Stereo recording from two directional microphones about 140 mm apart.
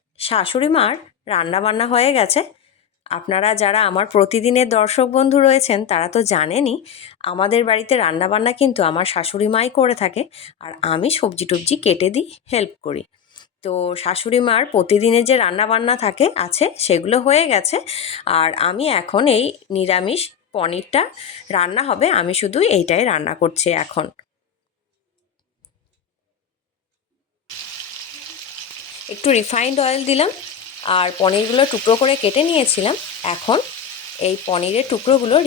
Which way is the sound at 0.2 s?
45° left (ahead or behind).